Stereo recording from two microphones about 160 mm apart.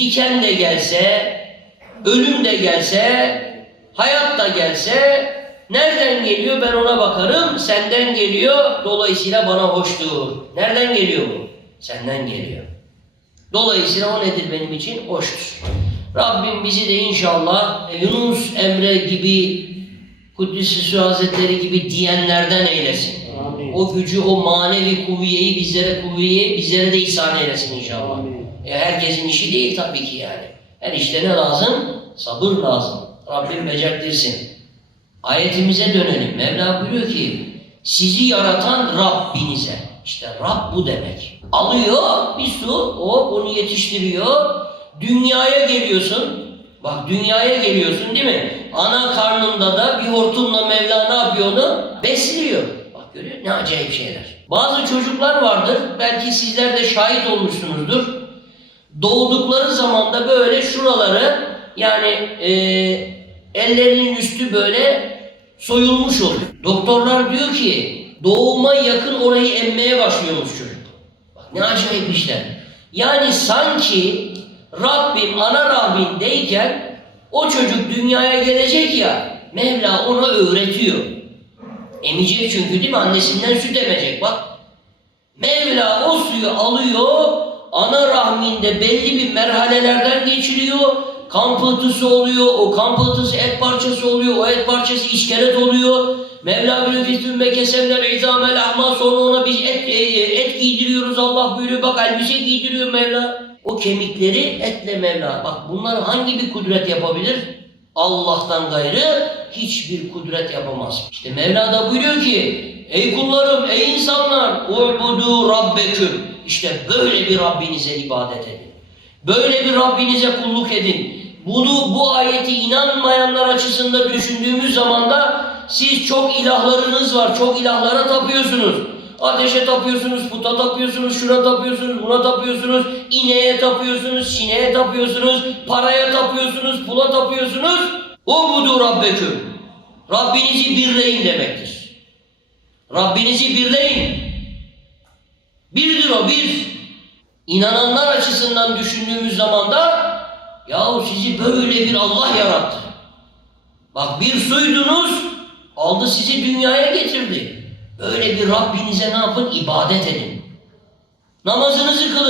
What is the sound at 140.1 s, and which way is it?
A man's voice, 30° right (ahead or behind).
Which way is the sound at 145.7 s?
30° right (ahead or behind).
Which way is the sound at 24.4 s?
30° right (ahead or behind).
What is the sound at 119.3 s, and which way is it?
A man's voice, 30° right (ahead or behind).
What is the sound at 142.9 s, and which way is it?
Speech, 30° right (ahead or behind).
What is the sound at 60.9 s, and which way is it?
Speech, 30° right (ahead or behind).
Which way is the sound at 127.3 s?
30° right (ahead or behind).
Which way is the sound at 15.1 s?
30° right (ahead or behind).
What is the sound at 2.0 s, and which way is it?
Speech, 30° right (ahead or behind).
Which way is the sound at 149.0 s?
30° right (ahead or behind).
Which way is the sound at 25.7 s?
30° right (ahead or behind).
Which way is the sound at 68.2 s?
30° right (ahead or behind).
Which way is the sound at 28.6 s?
30° right (ahead or behind).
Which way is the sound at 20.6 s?
25° right (ahead or behind).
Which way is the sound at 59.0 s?
30° right (ahead or behind).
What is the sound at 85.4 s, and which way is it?
A man's voice, 30° right (ahead or behind).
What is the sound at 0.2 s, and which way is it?
Speech, 30° right (ahead or behind).